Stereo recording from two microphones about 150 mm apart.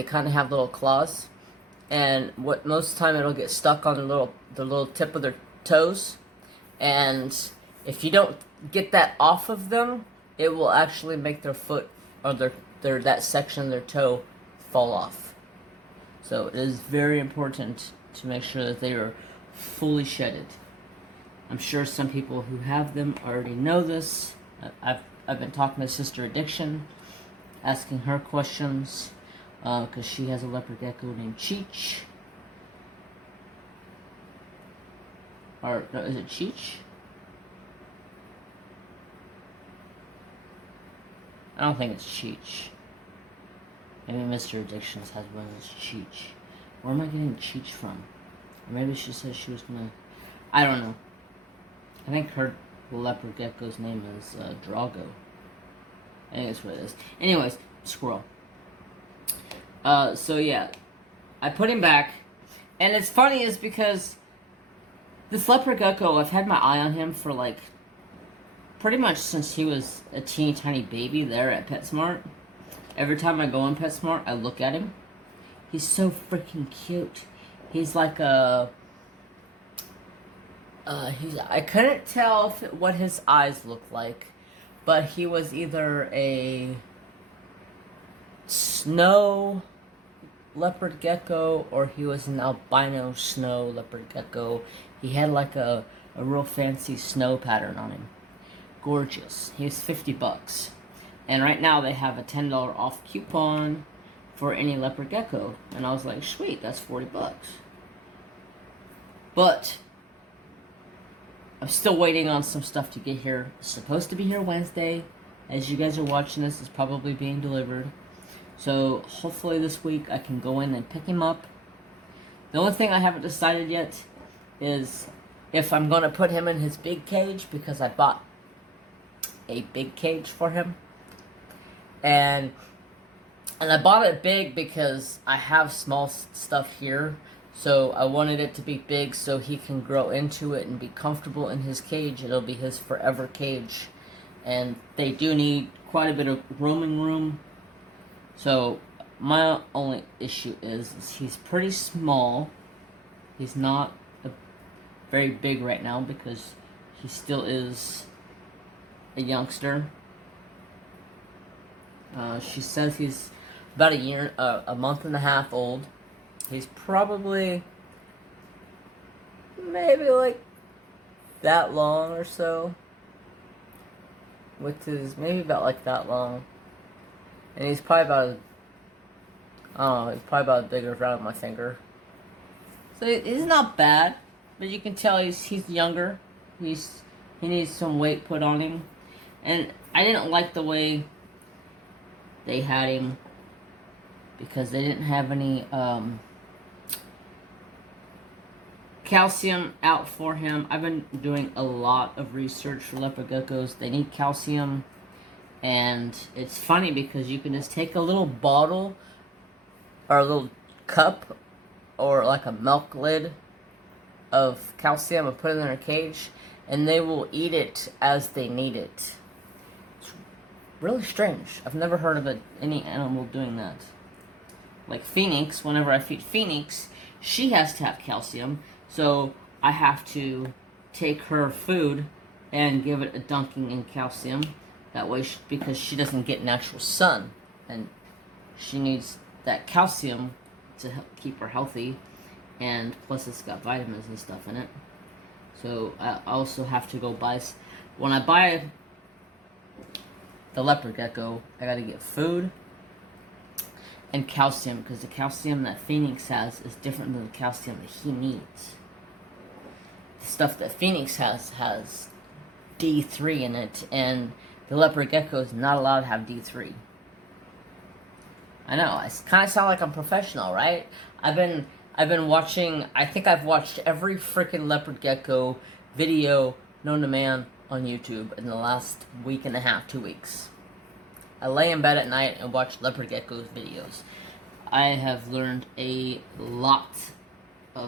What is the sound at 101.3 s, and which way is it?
Speech, 50° right (ahead or behind).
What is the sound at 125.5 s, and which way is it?
Speech, 45° right (ahead or behind).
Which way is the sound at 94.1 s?
35° right (ahead or behind).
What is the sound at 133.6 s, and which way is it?
Speech, 35° right (ahead or behind).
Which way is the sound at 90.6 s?
40° right (ahead or behind).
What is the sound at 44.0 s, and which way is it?
Speech, 45° right (ahead or behind).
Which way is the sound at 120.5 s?
35° right (ahead or behind).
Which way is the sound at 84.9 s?
80° right.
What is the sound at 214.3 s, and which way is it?
Speech, 20° right (ahead or behind).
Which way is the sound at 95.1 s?
50° right (ahead or behind).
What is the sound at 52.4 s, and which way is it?
Speech, 40° right (ahead or behind).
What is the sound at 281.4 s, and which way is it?
Speech, 20° right (ahead or behind).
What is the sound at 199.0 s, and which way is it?
Speech, 50° right (ahead or behind).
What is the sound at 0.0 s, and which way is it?
Speech, 25° right (ahead or behind).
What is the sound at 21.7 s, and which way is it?
Speech, 55° right (ahead or behind).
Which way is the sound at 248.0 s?
55° right (ahead or behind).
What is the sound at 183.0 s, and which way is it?
A woman's voice, 35° right (ahead or behind).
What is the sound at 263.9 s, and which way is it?
Speech, 40° right (ahead or behind).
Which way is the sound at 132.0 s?
20° right (ahead or behind).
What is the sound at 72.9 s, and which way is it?
Speech, 40° right (ahead or behind).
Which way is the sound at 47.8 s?
45° right (ahead or behind).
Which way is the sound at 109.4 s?
50° right (ahead or behind).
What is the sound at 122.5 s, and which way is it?
Speech, 35° right (ahead or behind).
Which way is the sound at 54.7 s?
45° right (ahead or behind).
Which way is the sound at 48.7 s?
45° right (ahead or behind).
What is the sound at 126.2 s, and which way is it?
Speech, 25° right (ahead or behind).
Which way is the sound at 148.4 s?
40° right (ahead or behind).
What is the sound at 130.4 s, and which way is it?
Speech, 25° right (ahead or behind).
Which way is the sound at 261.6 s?
40° right (ahead or behind).